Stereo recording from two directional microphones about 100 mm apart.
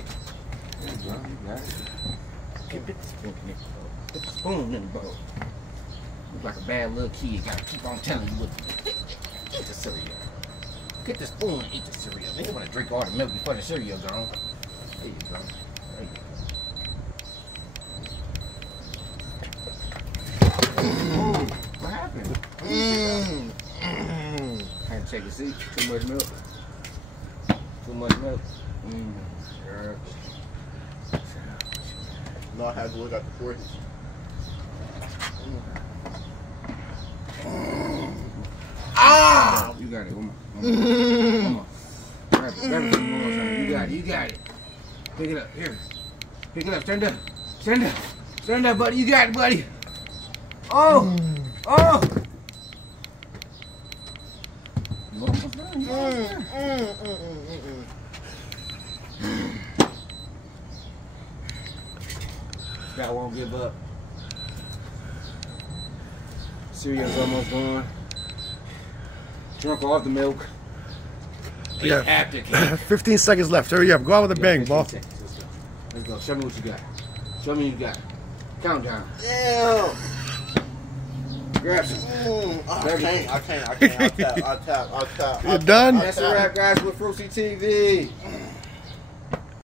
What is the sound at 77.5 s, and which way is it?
Speech, 50° left (ahead or behind).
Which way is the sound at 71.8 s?
10° left (ahead or behind).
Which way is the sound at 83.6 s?
10° left (ahead or behind).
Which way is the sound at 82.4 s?
75° left (ahead or behind).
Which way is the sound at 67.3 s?
40° left (ahead or behind).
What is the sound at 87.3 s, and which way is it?
Speech, 90° left.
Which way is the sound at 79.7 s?
10° left (ahead or behind).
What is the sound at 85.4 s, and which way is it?
Speech, 10° left (ahead or behind).